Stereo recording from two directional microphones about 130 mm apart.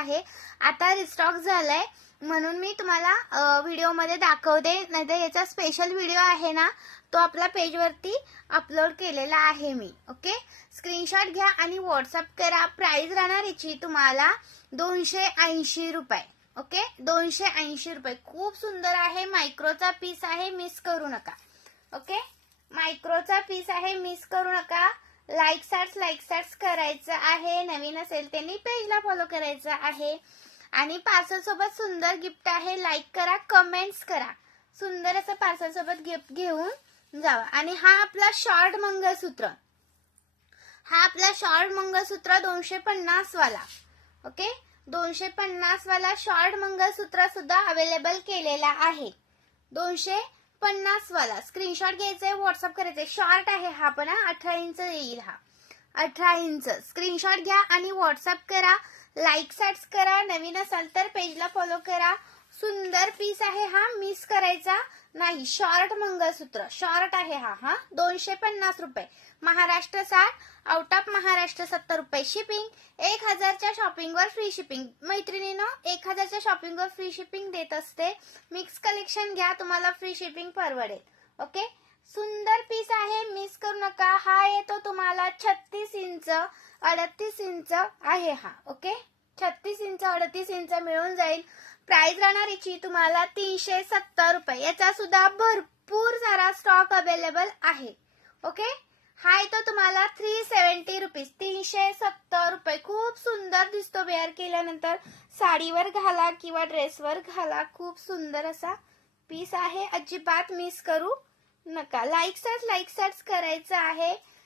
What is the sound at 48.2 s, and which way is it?
Speech, 5° right (ahead or behind).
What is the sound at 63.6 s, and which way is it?
A woman's voice, 20° right (ahead or behind).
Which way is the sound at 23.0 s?
20° right (ahead or behind).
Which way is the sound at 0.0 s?
20° right (ahead or behind).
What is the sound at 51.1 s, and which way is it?
A woman's voice, 20° right (ahead or behind).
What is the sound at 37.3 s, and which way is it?
A woman's voice, 5° right (ahead or behind).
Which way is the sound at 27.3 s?
20° right (ahead or behind).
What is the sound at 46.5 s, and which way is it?
A woman's voice, 20° right (ahead or behind).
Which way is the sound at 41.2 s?
20° right (ahead or behind).